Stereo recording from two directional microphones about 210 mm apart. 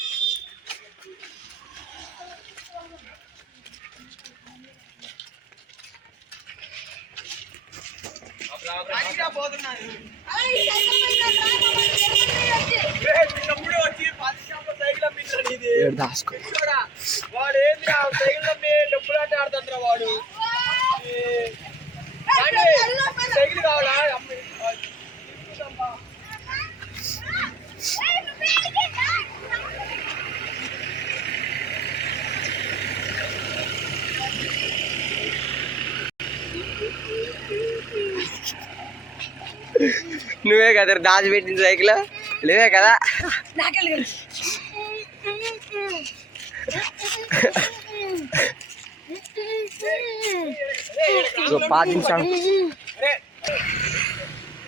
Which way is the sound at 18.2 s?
5° left (ahead or behind).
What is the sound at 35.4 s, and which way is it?
Vehicle, 25° left (ahead or behind).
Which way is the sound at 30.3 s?
55° left (ahead or behind).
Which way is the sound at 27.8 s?
5° left (ahead or behind).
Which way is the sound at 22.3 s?
10° left (ahead or behind).